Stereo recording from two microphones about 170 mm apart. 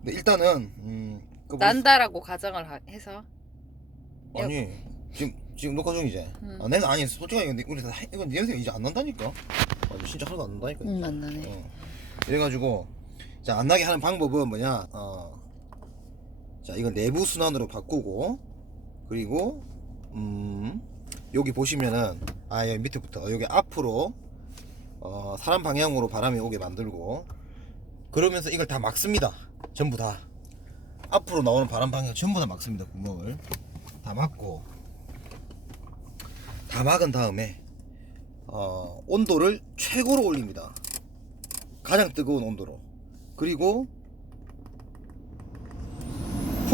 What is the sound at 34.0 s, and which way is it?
Speech, 60° right (ahead or behind).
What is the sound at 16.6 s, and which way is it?
Speech, 50° right (ahead or behind).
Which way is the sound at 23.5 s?
45° right (ahead or behind).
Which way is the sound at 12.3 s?
75° right (ahead or behind).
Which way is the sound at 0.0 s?
65° right (ahead or behind).